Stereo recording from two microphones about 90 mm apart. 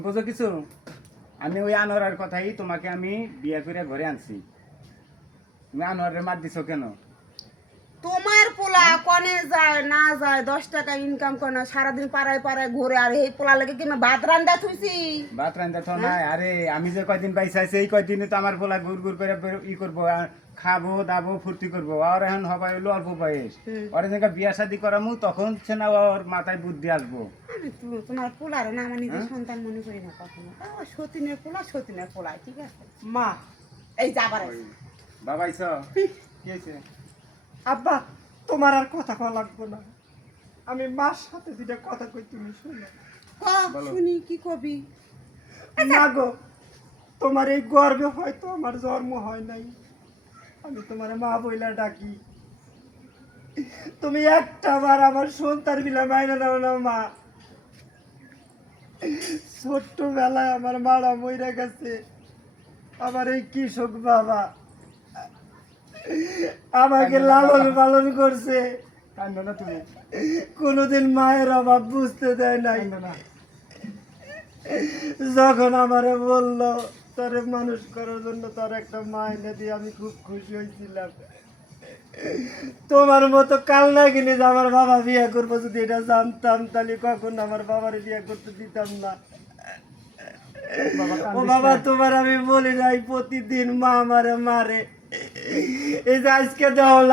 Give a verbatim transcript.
বুঝো কিছু আমি ওই আনোয়ারের কথাই তোমাকে আমি বিয়ে করে ঘরে আনছি। তুমি আনোয়ারের মার দিছো কেন? তোমার পোলা কনে যায় না যায় দশ টাকা ইনকাম করে না, সারাদিন পাড়ায় পাড়ায় ঘুরে, আর এই পোলা লেগে কি ভাত রান্দা থুইছি? ভাত রান্দা তো না, আরে আমি যে কয়দিন পাইছি এই কয়দিনে তো আমার পোলা ঘুর ঘুর করে ই করবো, খাবো দাবো ফুর্তি করবো। আর এখন হবাই হলো অল্প বয়স, ওর জায়গা বিয়া শাদি করামু তখন সে না ওর মাথায় বুদ্ধি আসবো। তোমার পোলার না আমার নিজের সন্তান মনে করি না কখনো। সতীনের পোলা সতীনের পোলা, ঠিক আছে মা? এই যাবার বাবা আইছো কি হয়েছে? আব্বা তোমার আর কথা কওয়া লাগবে না, আমি মার সাথে দুইটা কথা কই, তুমি শুনো। শুনি কি কবি? না গো, তোমার এই গর্বে হয়তো আমার জন্ম হয় নাই, আমি তোমার মা বইলা ডাকি। তুমি একটা বার আমার সন্তান বিলা মাইনা দাও না মা। ছোট্টবেলায় আমার মারা মইরা গেছে, আমার এই কৃষক বাবা আমাকে লালন পালন করছে, কোনদিন মায়ের অভাব বুঝতে দেয় নাই। যখন আমারে বললো তোরে মানুষ করার জন্য তোর একটা মা এনে দিয়ে, আমি খুব খুশি হয়েছিলাম। তোমার মতো কাল না কিনে যে আমার বাবা বিয়ে করবো, যদি এটা জানতাম তাহলে কখন আমার বাবারে বিয়ে করতে দিতাম না। ও বাবা, তোমার আমি বলি নাই প্রতিদিন মা আমারে মারে, এই যে আজকে দেওয়া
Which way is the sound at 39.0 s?
25° left (ahead or behind).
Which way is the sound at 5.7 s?
40° left (ahead or behind).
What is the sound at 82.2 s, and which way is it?
Speech, 20° left (ahead or behind).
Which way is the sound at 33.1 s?
20° left (ahead or behind).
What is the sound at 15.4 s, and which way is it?
Speech, 40° left (ahead or behind).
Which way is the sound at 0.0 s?
30° left (ahead or behind).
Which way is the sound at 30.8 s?
30° left (ahead or behind).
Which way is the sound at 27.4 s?
20° left (ahead or behind).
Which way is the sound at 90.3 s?
20° left (ahead or behind).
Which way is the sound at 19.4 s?
40° left (ahead or behind).